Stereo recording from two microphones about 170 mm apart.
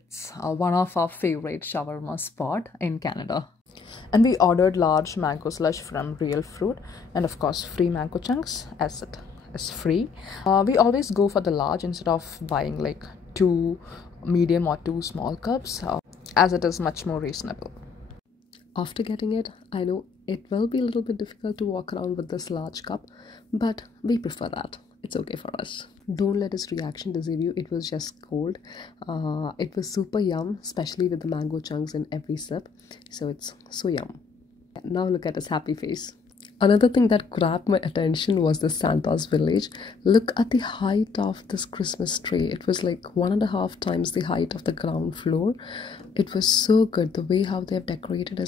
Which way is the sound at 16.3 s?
Centre (ahead or behind).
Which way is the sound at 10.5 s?
20° left (ahead or behind).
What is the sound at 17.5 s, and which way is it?
Speech, 25° left (ahead or behind).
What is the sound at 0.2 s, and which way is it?
Speech, 15° left (ahead or behind).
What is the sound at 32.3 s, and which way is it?
A woman's voice, 25° left (ahead or behind).